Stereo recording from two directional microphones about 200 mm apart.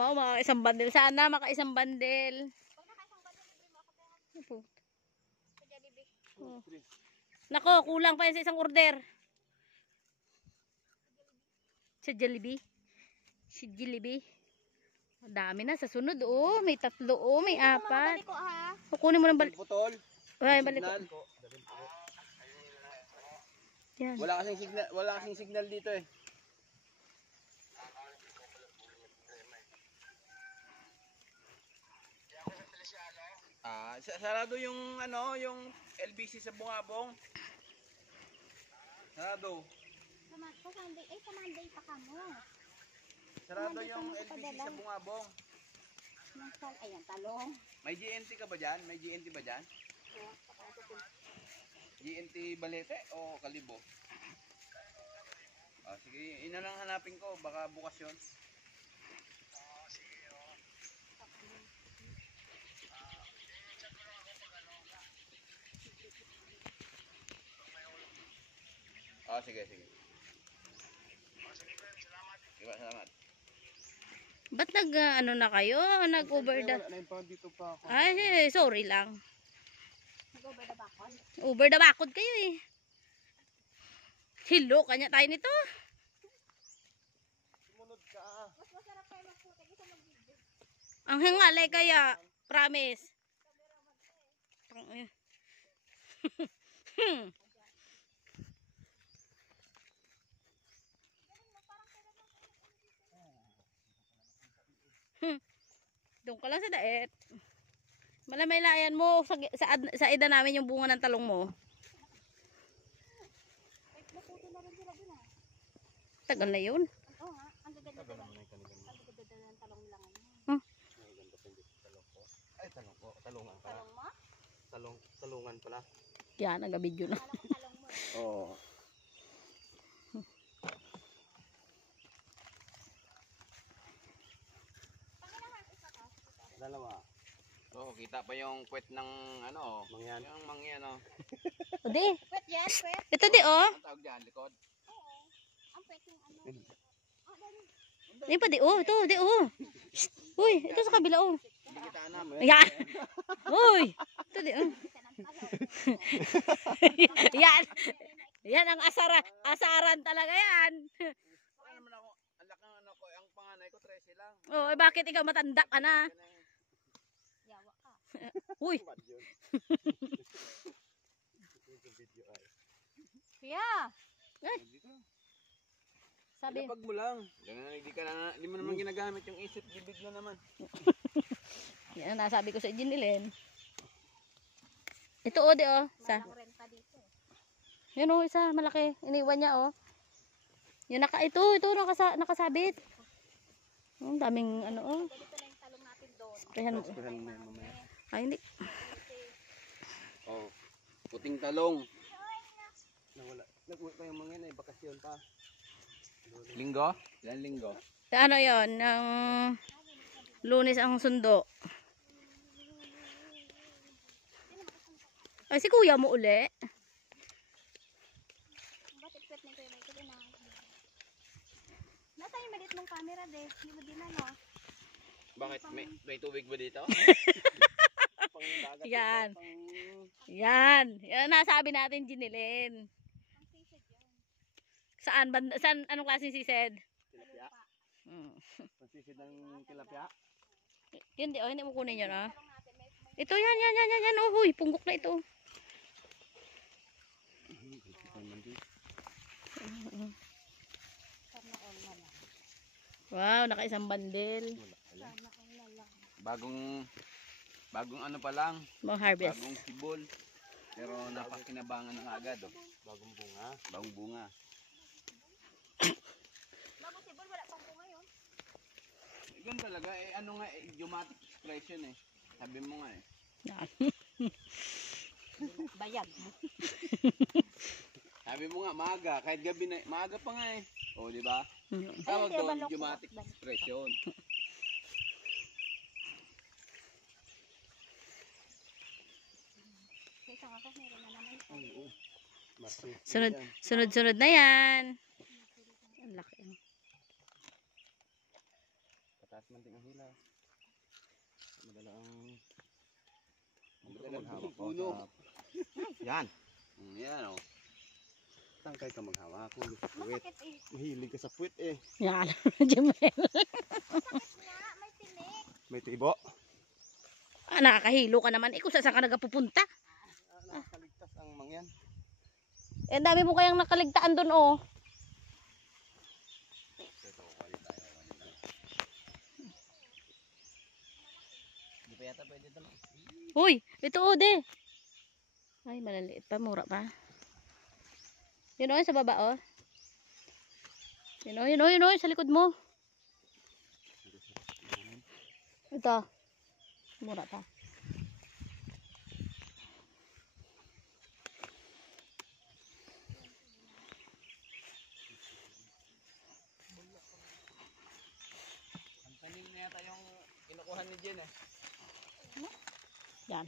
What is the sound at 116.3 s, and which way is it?
Speech, 40° left (ahead or behind).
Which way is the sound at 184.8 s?
55° left (ahead or behind).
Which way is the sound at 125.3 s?
15° right (ahead or behind).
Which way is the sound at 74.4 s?
45° left (ahead or behind).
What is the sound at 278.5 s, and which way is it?
Speech, 20° right (ahead or behind).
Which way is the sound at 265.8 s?
40° left (ahead or behind).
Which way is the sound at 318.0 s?
45° left (ahead or behind).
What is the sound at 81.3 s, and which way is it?
A woman's voice, 45° left (ahead or behind).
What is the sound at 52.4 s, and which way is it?
Speech, 5° left (ahead or behind).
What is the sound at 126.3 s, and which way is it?
Speech, 30° left (ahead or behind).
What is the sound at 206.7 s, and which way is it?
Speech, 15° right (ahead or behind).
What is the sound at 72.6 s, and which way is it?
Speech, 10° left (ahead or behind).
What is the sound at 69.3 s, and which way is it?
Speech, 5° left (ahead or behind).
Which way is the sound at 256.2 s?
15° left (ahead or behind).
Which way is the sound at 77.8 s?
40° left (ahead or behind).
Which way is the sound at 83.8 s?
45° left (ahead or behind).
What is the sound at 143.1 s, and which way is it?
Speech, 15° left (ahead or behind).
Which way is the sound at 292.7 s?
45° left (ahead or behind).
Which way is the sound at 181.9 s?
45° left (ahead or behind).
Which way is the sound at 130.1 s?
25° left (ahead or behind).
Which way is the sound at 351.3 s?
5° left (ahead or behind).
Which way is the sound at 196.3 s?
40° left (ahead or behind).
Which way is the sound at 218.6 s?
50° left (ahead or behind).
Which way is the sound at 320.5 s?
35° left (ahead or behind).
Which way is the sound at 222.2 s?
50° left (ahead or behind).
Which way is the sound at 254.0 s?
20° left (ahead or behind).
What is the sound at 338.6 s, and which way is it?
Speech, 40° left (ahead or behind).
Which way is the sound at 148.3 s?
35° left (ahead or behind).